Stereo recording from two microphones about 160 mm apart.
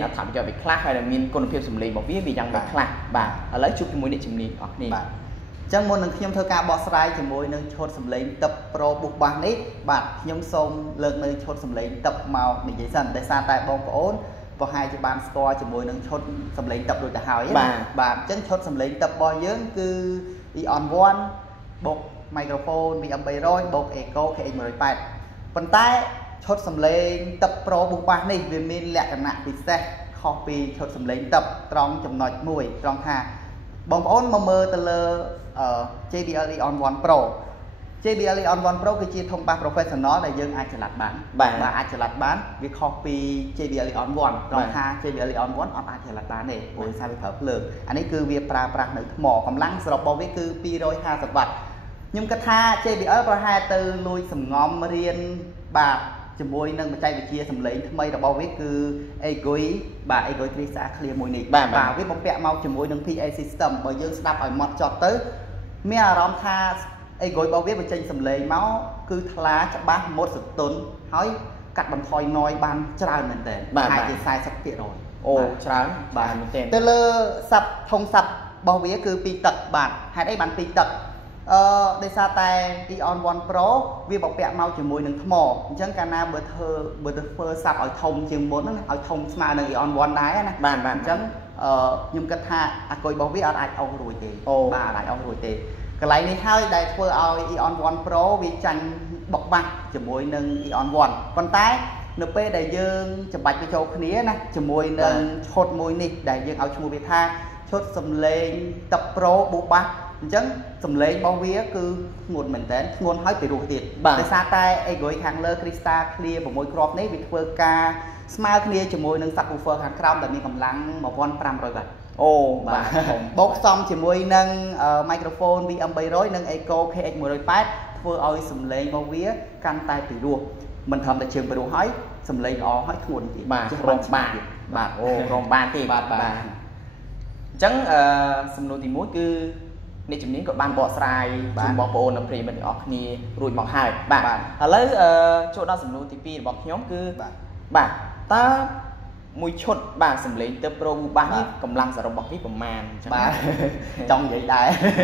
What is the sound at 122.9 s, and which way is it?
A man's voice, 25° left (ahead or behind).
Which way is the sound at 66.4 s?
10° left (ahead or behind).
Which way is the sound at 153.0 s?
25° left (ahead or behind).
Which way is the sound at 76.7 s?
25° left (ahead or behind).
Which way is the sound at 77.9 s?
10° left (ahead or behind).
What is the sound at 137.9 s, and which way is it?
Speech, 5° left (ahead or behind).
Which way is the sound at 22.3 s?
10° left (ahead or behind).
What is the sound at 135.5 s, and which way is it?
Speech, 10° left (ahead or behind).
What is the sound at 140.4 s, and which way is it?
Speech, 10° left (ahead or behind).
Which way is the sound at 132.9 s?
15° left (ahead or behind).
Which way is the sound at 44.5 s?
15° left (ahead or behind).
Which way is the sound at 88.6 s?
15° left (ahead or behind).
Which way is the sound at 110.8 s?
10° left (ahead or behind).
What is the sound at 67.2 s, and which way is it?
Speech, 10° left (ahead or behind).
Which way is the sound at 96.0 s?
15° left (ahead or behind).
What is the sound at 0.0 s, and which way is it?
A man's voice, 15° left (ahead or behind).